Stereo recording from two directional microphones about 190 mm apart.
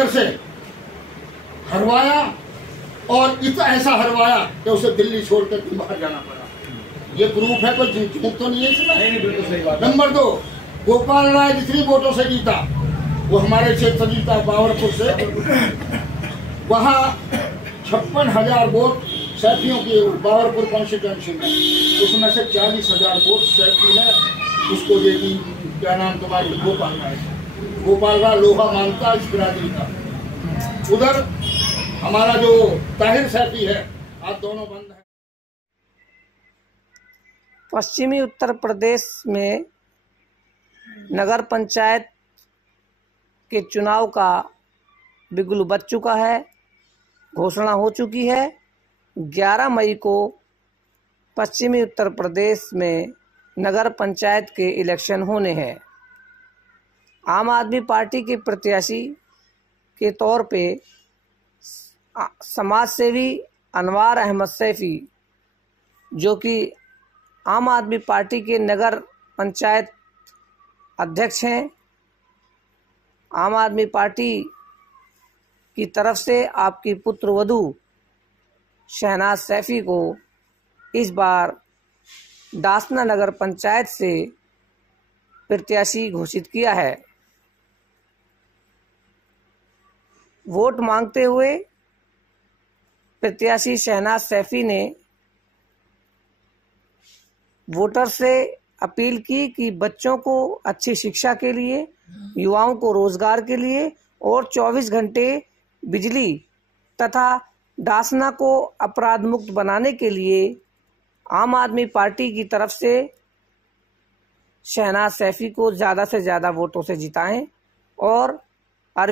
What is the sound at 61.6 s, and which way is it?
A woman's voice, 5° left (ahead or behind).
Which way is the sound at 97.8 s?
10° right (ahead or behind).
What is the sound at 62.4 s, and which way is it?
Speech, 15° right (ahead or behind).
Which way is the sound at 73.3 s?
15° right (ahead or behind).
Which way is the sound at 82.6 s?
15° right (ahead or behind).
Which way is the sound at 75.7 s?
15° right (ahead or behind).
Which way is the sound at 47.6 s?
10° right (ahead or behind).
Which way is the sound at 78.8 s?
15° right (ahead or behind).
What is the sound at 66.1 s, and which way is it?
A man's voice, 20° right (ahead or behind).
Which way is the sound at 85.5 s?
15° right (ahead or behind).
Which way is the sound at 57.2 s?
15° right (ahead or behind).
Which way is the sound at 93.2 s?
10° right (ahead or behind).